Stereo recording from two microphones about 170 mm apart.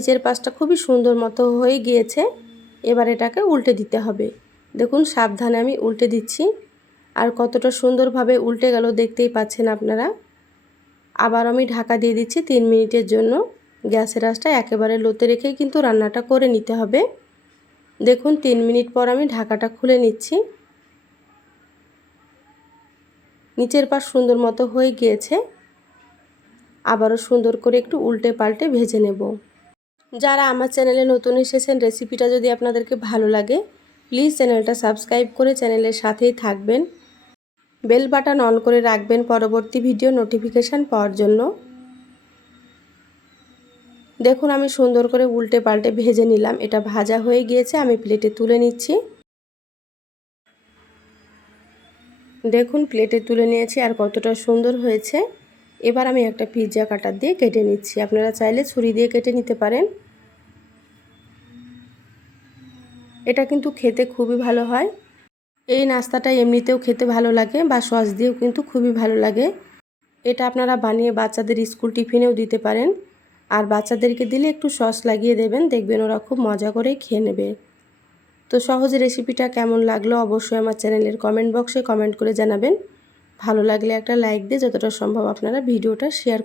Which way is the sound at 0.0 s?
20° left (ahead or behind).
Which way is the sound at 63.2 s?
15° left (ahead or behind).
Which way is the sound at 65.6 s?
20° left (ahead or behind).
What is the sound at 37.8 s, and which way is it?
Speech, 20° left (ahead or behind).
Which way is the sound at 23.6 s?
20° left (ahead or behind).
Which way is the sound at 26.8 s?
20° left (ahead or behind).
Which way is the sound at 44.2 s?
20° left (ahead or behind).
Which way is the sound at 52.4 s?
15° left (ahead or behind).